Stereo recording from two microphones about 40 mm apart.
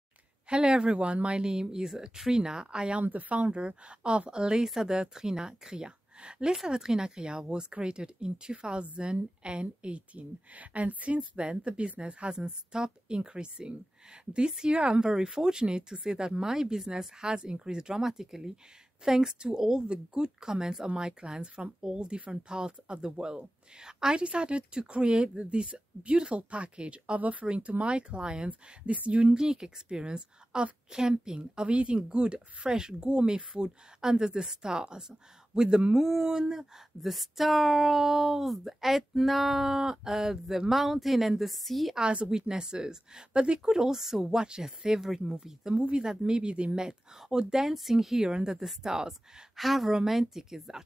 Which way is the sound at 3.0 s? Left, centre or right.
Right.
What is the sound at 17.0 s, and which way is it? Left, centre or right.
A woman's voice, centre.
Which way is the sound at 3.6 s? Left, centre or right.
Right.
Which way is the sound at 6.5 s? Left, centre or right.
Centre.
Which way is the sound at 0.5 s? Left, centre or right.
Right.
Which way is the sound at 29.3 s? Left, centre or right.
Centre.